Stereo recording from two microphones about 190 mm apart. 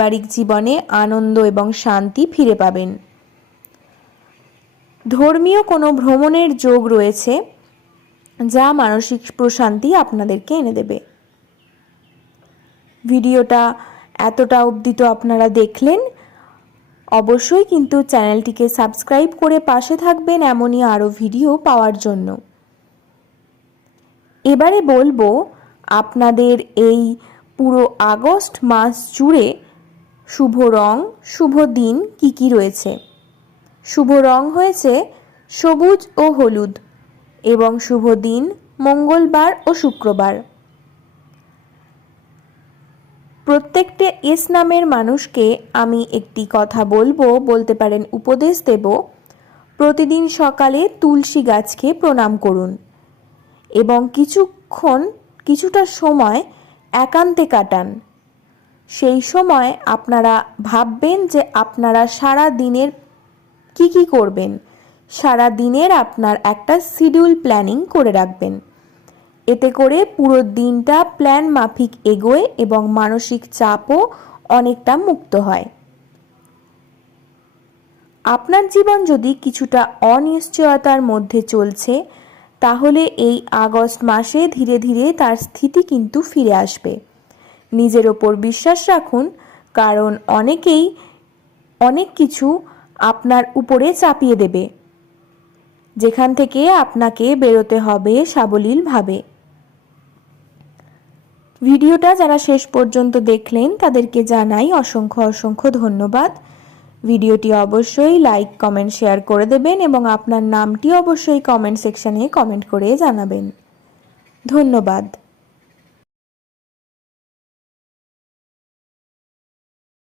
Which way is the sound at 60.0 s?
25° left (ahead or behind).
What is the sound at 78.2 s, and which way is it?
A woman's voice, 20° left (ahead or behind).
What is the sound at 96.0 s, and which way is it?
A woman's voice, 25° left (ahead or behind).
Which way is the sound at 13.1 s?
25° left (ahead or behind).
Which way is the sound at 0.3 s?
35° left (ahead or behind).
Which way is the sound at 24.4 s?
25° left (ahead or behind).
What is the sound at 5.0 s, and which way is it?
A woman's voice, 25° left (ahead or behind).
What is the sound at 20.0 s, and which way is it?
Speech, 25° left (ahead or behind).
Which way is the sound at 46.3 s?
25° left (ahead or behind).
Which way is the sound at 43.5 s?
25° left (ahead or behind).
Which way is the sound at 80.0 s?
20° left (ahead or behind).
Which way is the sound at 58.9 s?
25° left (ahead or behind).